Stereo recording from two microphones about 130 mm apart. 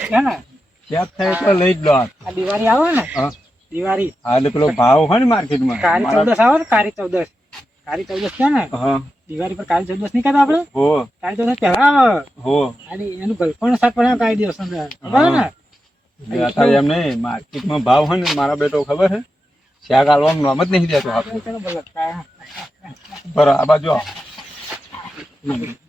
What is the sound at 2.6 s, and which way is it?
Speech, 15° right (ahead or behind).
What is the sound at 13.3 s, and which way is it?
Speech, 5° right (ahead or behind).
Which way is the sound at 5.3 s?
5° left (ahead or behind).